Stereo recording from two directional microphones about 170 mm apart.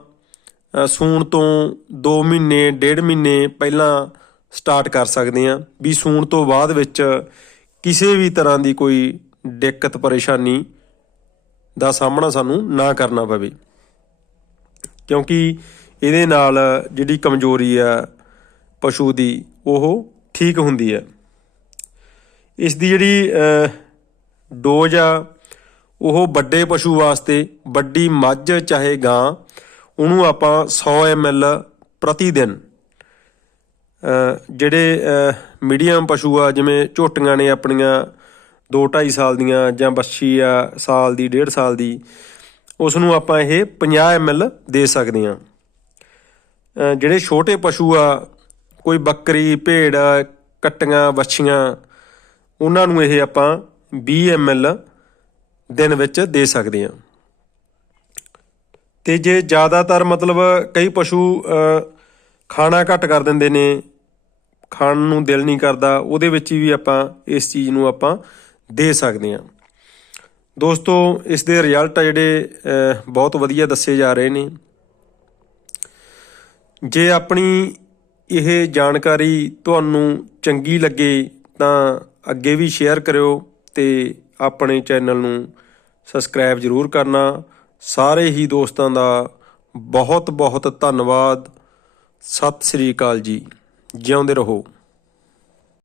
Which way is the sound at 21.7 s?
5° left (ahead or behind).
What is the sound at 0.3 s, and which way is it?
Speech, 30° left (ahead or behind).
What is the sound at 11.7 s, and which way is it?
Speech, 25° left (ahead or behind).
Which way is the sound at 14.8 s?
5° left (ahead or behind).